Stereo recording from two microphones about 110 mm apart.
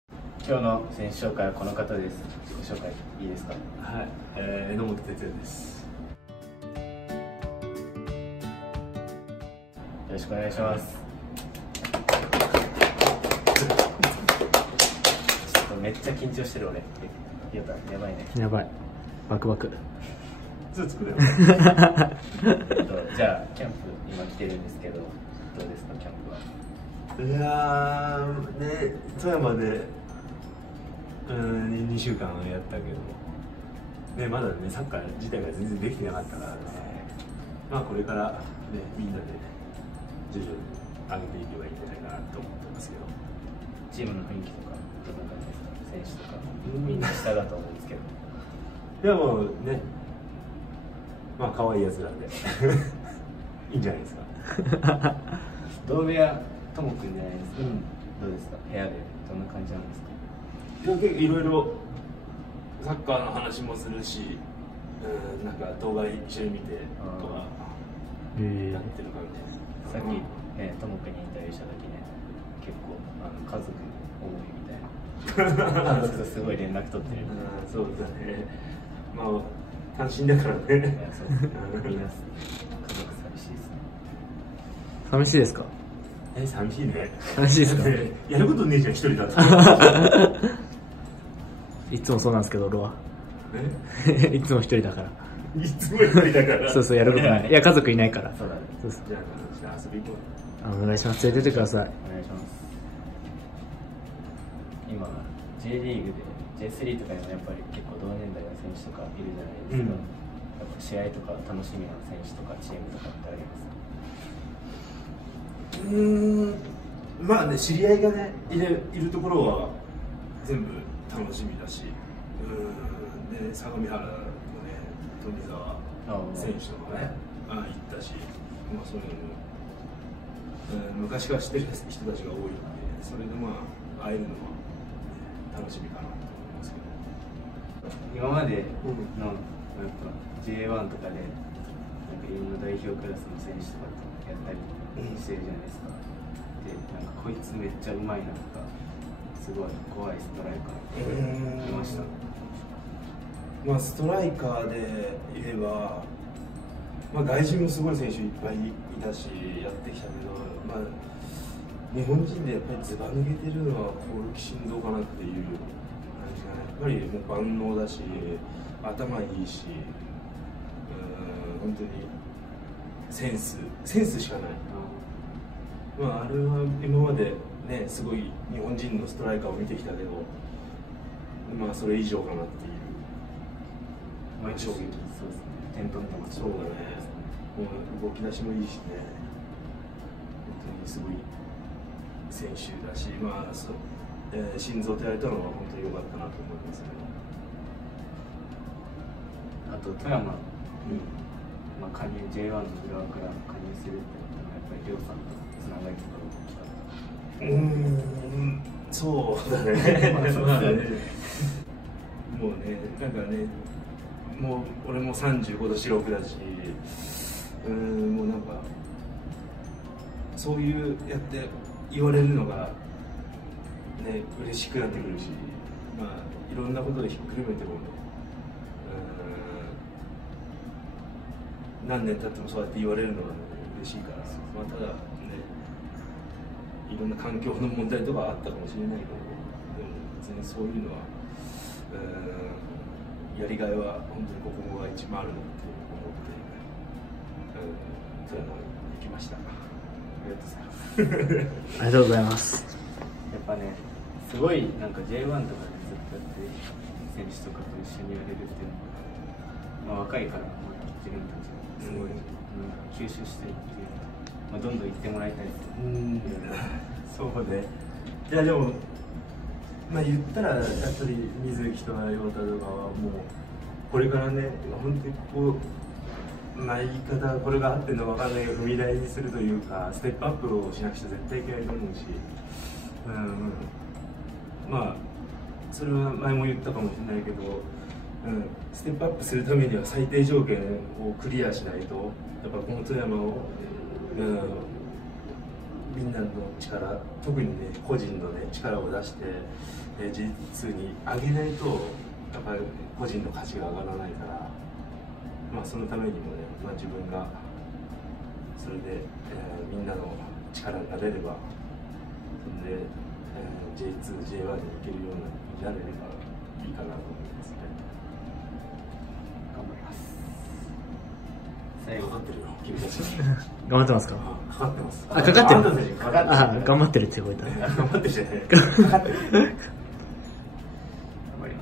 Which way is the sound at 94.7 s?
20° left (ahead or behind).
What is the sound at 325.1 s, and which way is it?
A man's voice, 30° left (ahead or behind).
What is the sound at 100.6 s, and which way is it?
A man's voice, 20° left (ahead or behind).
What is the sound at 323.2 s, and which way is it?
A man's voice, 20° left (ahead or behind).